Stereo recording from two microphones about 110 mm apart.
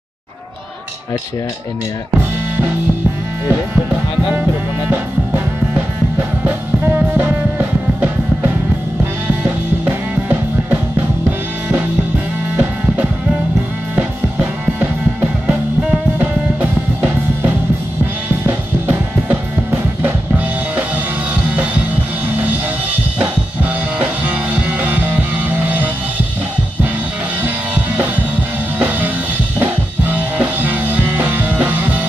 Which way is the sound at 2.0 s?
15° right (ahead or behind).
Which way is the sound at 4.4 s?
20° right (ahead or behind).